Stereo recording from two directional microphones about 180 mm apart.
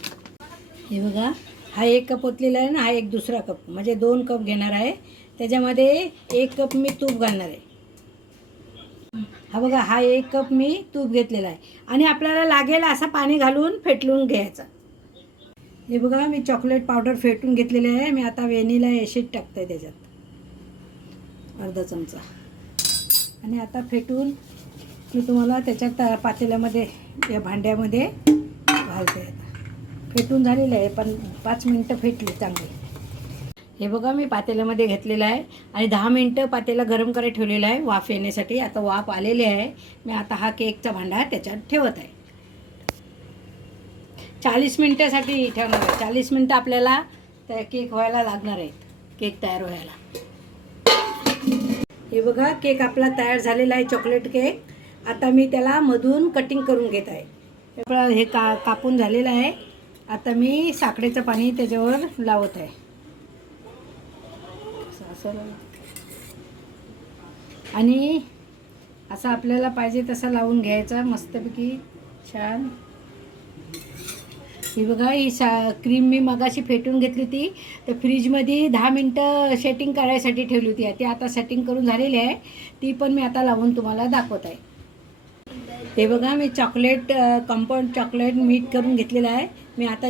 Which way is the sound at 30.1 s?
50° right (ahead or behind).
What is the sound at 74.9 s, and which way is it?
A woman's voice, 55° right (ahead or behind).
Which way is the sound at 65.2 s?
50° right (ahead or behind).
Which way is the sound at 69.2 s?
60° right (ahead or behind).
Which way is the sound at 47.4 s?
45° right (ahead or behind).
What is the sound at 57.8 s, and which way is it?
A woman's voice, 45° right (ahead or behind).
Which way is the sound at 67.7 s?
60° right (ahead or behind).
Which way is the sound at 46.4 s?
25° right (ahead or behind).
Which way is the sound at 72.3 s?
60° right (ahead or behind).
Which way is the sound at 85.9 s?
50° right (ahead or behind).